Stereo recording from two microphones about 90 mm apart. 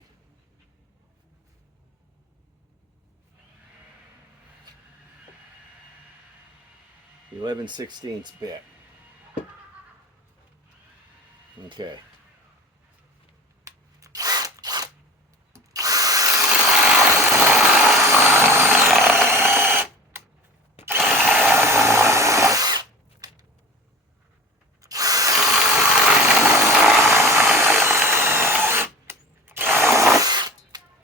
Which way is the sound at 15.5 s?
40° right (ahead or behind).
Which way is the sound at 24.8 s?
40° right (ahead or behind).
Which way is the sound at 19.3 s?
25° right (ahead or behind).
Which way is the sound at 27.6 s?
30° right (ahead or behind).